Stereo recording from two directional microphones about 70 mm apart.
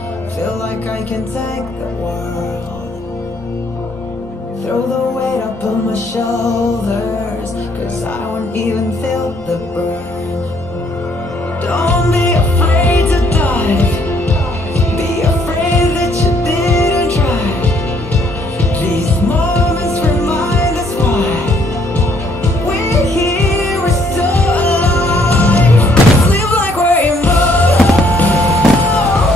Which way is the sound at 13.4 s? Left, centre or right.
Left.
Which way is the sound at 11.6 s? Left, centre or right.
Left.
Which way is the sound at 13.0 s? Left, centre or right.
Left.